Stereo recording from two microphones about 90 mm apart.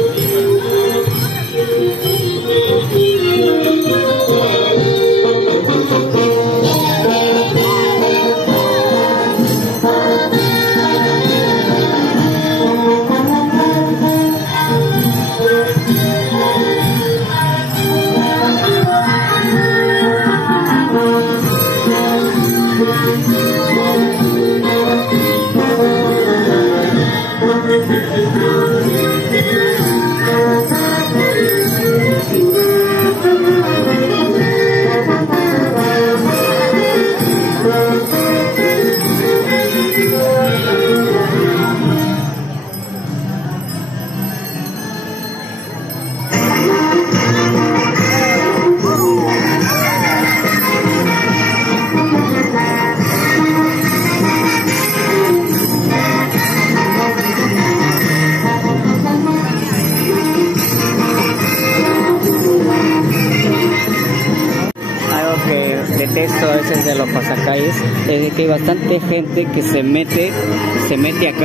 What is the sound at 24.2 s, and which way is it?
Music, 50° left (ahead or behind).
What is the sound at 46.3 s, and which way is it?
Music, 15° left (ahead or behind).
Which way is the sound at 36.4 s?
20° left (ahead or behind).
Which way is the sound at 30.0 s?
30° left (ahead or behind).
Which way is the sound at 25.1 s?
55° left (ahead or behind).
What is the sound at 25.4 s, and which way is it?
Music, 40° left (ahead or behind).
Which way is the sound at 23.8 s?
35° left (ahead or behind).